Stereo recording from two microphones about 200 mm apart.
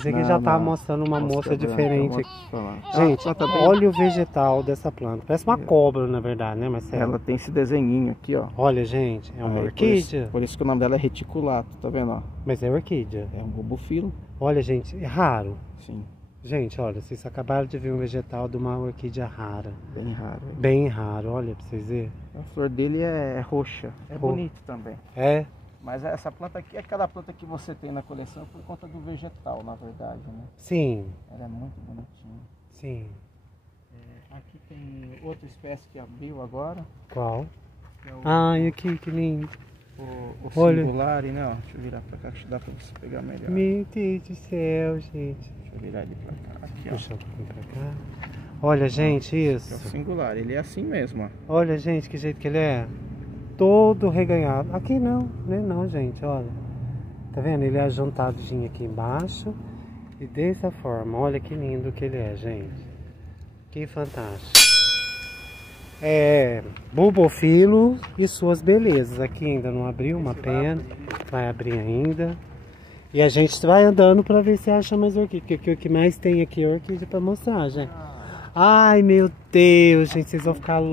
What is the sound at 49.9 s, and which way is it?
Speech, 70° right (ahead or behind).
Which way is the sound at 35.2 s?
30° left (ahead or behind).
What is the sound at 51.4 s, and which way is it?
A woman's voice, 5° left (ahead or behind).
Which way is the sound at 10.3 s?
25° left (ahead or behind).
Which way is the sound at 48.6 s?
5° left (ahead or behind).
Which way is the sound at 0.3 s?
5° right (ahead or behind).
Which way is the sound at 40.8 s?
55° right (ahead or behind).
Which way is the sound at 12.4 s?
5° left (ahead or behind).